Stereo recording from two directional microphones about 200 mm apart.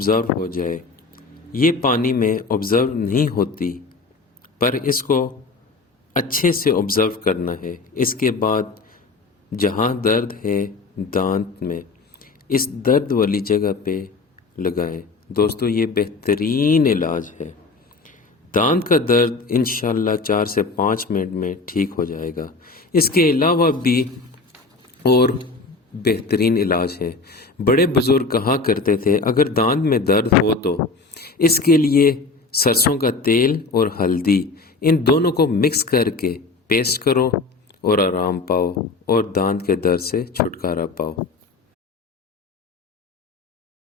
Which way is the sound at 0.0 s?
45° left (ahead or behind).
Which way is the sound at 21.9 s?
45° left (ahead or behind).